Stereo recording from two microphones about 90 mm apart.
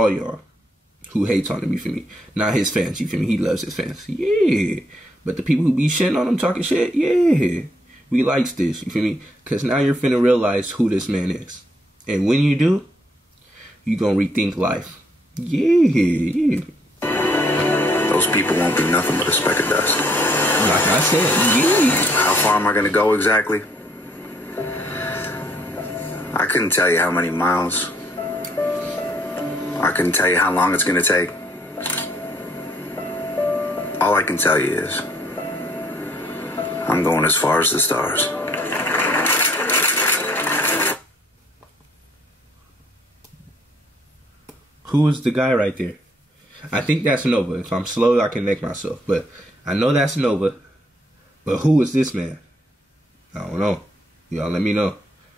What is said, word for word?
all y'all who hates on him, you feel me? Not his fans, you feel me? He loves his fans. Yeah. But the people who be shitting on him, talking shit, yeah. We likes this, you feel me? Because now you're finna realize who this man is. And when you do, you gonna rethink life. Yeah, yeah. Those people won't be nothing but a speck of dust. Like I said, yeah. How far am I gonna go exactly? I couldn't tell you how many miles. I couldn't tell you how long it's gonna take. All I can tell you is I'm going as far as the stars. Who is the guy right there? I think that's Nova. If I'm slow, I can connect myself. But I know that's Nova. But who is this man? I don't know. Y'all let me know.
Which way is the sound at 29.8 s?
25° left (ahead or behind).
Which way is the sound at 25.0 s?
25° left (ahead or behind).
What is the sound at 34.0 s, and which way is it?
Speech, 25° left (ahead or behind).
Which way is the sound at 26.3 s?
25° left (ahead or behind).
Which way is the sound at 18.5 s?
25° left (ahead or behind).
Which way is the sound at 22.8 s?
35° left (ahead or behind).